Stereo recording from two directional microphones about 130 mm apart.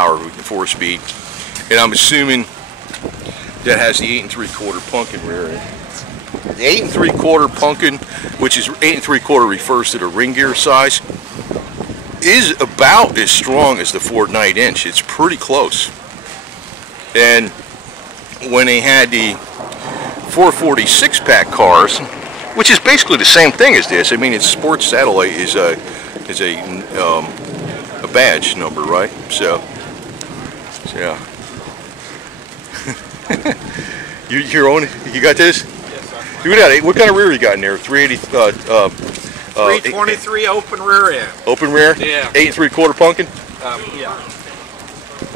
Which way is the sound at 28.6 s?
25° right (ahead or behind).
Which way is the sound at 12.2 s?
10° right (ahead or behind).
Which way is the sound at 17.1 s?
15° right (ahead or behind).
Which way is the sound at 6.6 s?
15° right (ahead or behind).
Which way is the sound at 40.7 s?
15° right (ahead or behind).